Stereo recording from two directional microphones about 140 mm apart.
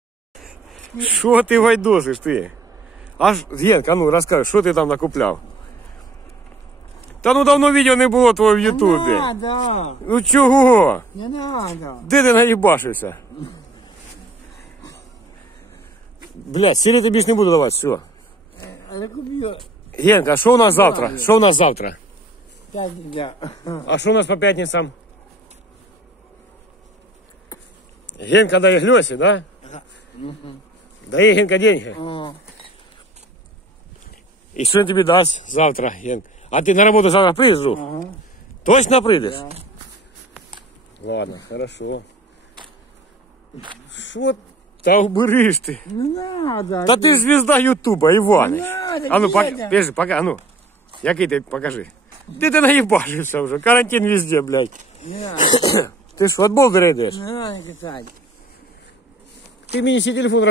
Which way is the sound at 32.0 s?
40° left (ahead or behind).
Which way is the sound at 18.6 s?
25° left (ahead or behind).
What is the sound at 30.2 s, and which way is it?
Speech, 40° left (ahead or behind).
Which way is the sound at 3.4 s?
20° left (ahead or behind).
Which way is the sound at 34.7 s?
35° left (ahead or behind).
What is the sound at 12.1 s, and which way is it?
A man's voice, 5° left (ahead or behind).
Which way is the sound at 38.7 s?
60° left (ahead or behind).